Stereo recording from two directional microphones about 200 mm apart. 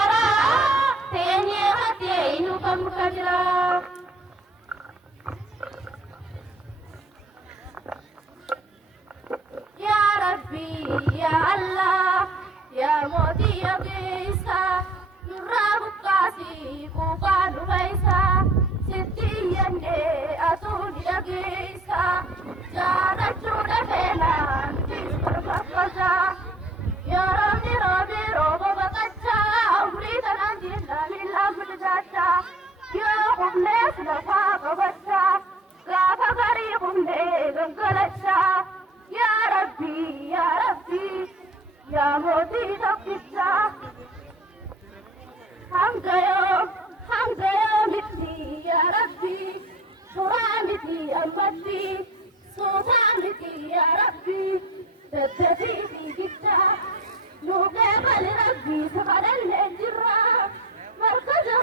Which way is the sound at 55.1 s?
40° right (ahead or behind).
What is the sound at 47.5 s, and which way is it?
Female singing, 10° left (ahead or behind).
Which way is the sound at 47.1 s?
5° left (ahead or behind).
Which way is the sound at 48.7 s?
45° right (ahead or behind).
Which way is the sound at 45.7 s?
10° right (ahead or behind).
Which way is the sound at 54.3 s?
45° right (ahead or behind).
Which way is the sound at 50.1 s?
15° right (ahead or behind).